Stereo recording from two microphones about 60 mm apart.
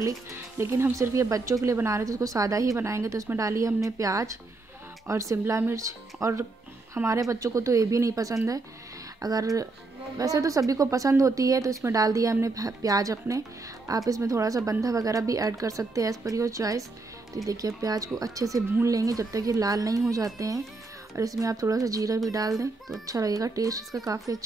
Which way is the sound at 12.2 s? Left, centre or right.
Right.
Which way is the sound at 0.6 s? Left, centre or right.
Right.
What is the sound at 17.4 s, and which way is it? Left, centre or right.
A woman's voice, right.